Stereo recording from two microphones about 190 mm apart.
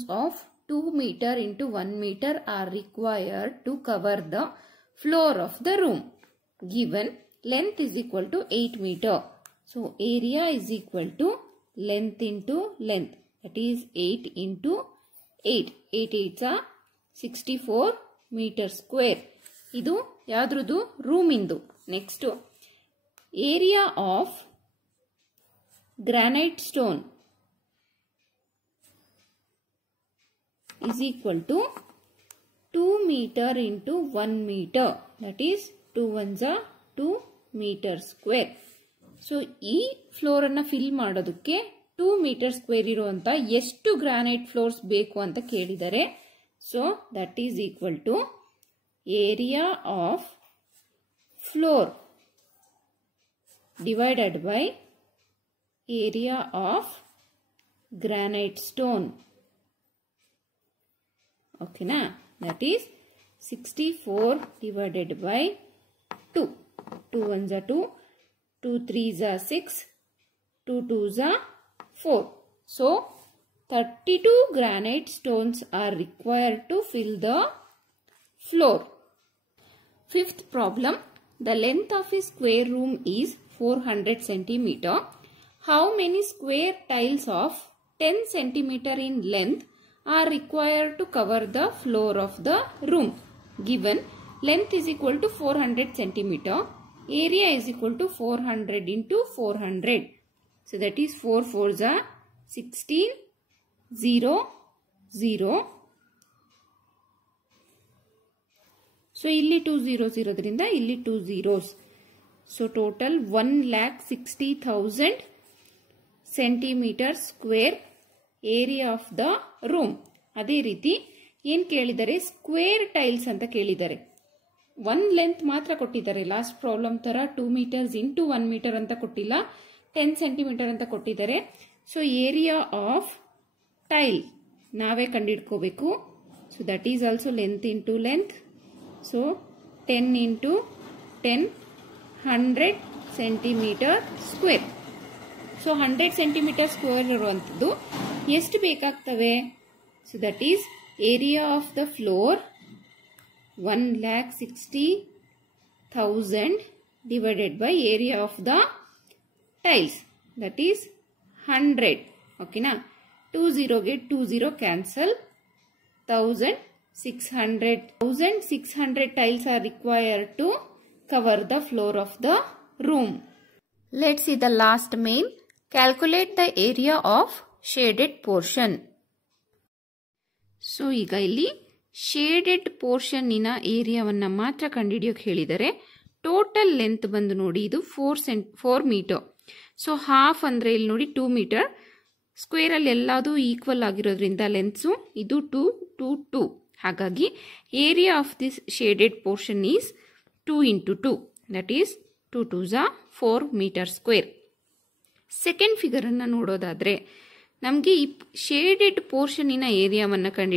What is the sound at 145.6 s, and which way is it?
A woman's voice, 35° right (ahead or behind).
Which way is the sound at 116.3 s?
40° right (ahead or behind).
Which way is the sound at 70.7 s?
40° right (ahead or behind).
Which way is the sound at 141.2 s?
40° right (ahead or behind).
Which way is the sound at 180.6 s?
Centre (ahead or behind).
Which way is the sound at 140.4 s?
40° right (ahead or behind).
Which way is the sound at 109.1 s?
35° right (ahead or behind).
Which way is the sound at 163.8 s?
40° right (ahead or behind).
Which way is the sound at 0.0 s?
20° right (ahead or behind).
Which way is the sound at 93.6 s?
30° right (ahead or behind).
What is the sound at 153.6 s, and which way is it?
A woman's voice, 40° right (ahead or behind).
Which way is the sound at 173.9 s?
10° left (ahead or behind).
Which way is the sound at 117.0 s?
40° right (ahead or behind).